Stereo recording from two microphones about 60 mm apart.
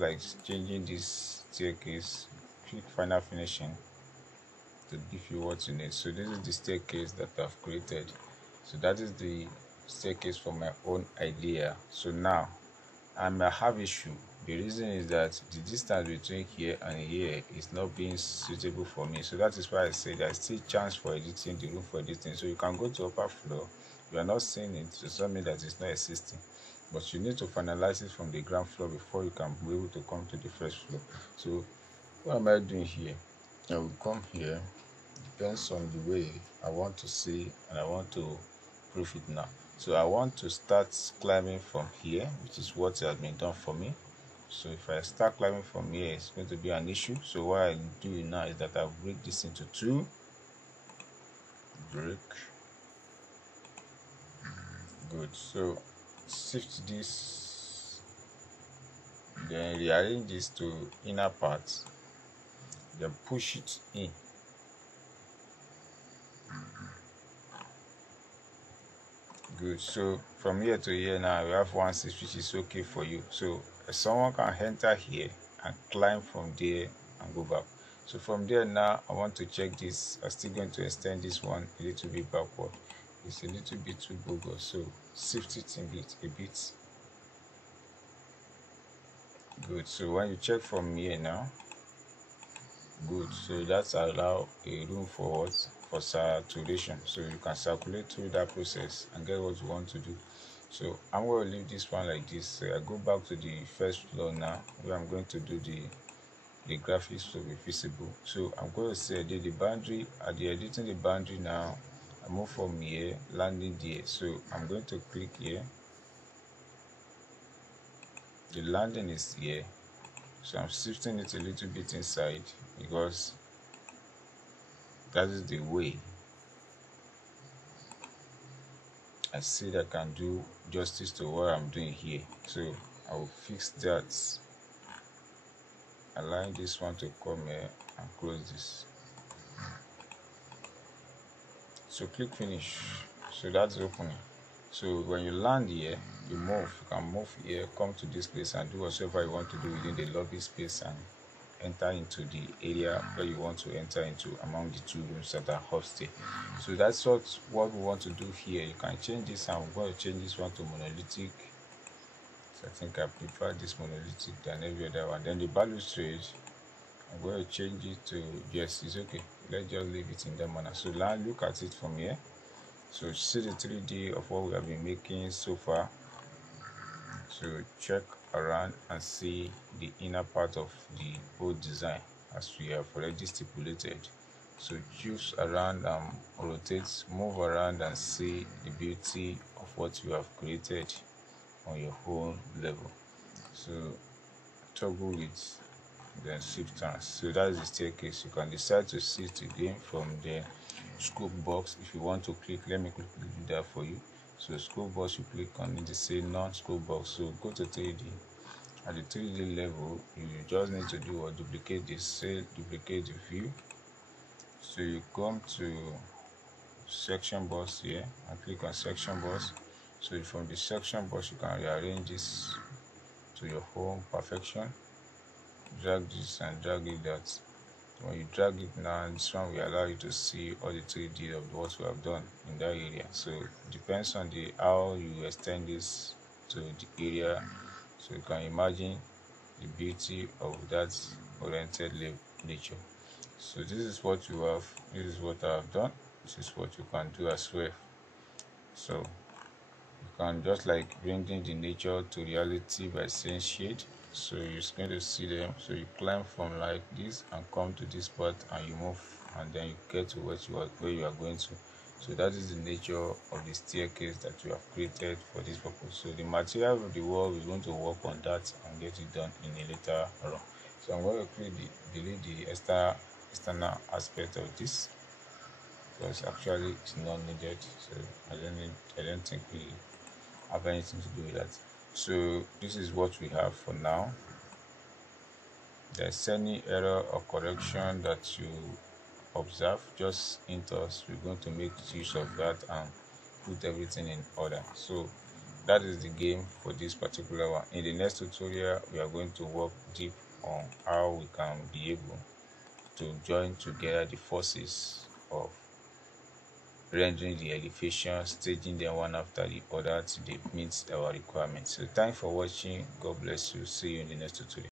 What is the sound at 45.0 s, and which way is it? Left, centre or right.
Speech, centre.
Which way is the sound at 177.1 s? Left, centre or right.
Centre.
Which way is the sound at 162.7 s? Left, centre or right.
Centre.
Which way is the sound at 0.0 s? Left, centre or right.
Centre.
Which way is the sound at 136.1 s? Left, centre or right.
Centre.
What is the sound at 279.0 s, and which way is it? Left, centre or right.
Speech, centre.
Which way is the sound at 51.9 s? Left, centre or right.
Left.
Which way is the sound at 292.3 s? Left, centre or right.
Centre.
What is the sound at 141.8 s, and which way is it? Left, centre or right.
Speech, centre.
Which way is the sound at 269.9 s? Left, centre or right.
Centre.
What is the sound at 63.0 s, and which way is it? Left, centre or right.
Speech, centre.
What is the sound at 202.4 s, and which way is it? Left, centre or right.
Speech, centre.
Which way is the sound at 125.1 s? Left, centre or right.
Centre.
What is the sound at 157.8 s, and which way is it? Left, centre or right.
Speech, centre.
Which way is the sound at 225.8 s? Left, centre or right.
Centre.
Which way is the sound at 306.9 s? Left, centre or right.
Centre.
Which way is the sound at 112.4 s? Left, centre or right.
Centre.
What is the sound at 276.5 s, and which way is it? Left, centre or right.
Speech, centre.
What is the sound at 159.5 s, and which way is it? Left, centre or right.
Speech, right.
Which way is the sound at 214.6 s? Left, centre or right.
Centre.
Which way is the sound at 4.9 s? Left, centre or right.
Centre.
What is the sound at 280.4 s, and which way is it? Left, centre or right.
Speech, centre.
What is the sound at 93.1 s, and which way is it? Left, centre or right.
Speech, centre.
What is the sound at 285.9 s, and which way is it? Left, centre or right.
Speech, centre.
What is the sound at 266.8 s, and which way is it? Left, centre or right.
Speech, centre.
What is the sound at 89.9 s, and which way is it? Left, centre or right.
Speech, centre.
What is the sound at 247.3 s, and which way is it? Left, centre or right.
Speech, centre.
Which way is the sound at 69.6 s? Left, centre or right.
Centre.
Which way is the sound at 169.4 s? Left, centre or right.
Centre.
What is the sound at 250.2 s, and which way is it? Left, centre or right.
Speech, centre.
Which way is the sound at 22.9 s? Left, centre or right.
Centre.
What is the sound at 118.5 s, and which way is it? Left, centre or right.
Speech, centre.